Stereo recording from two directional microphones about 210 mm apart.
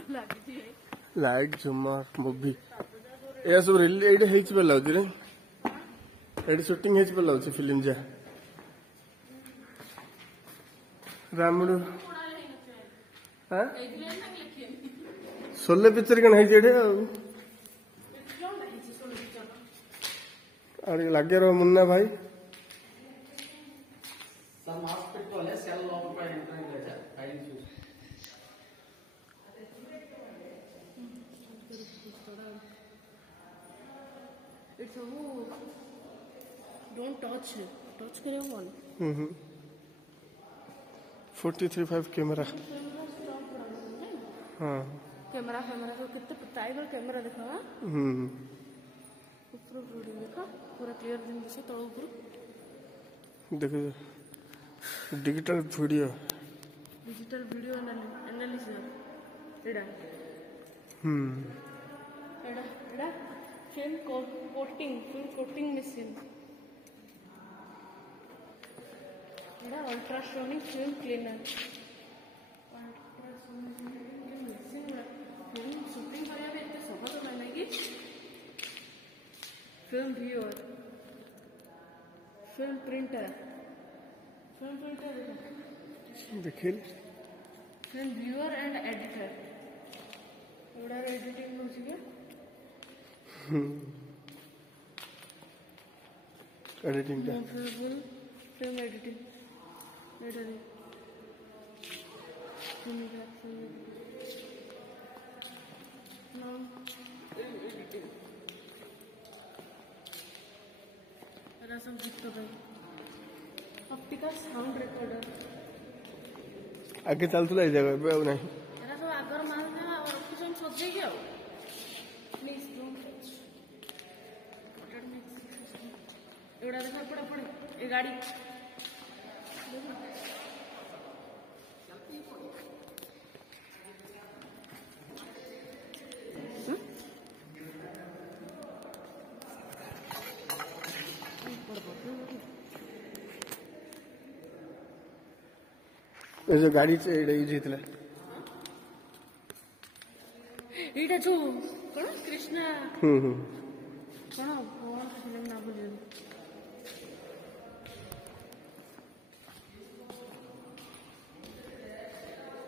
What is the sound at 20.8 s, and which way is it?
A man's voice, 15° left (ahead or behind).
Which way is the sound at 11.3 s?
10° right (ahead or behind).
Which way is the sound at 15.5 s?
Centre (ahead or behind).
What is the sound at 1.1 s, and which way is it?
A man's voice, 20° right (ahead or behind).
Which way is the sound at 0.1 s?
Centre (ahead or behind).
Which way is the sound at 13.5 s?
10° right (ahead or behind).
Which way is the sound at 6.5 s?
25° right (ahead or behind).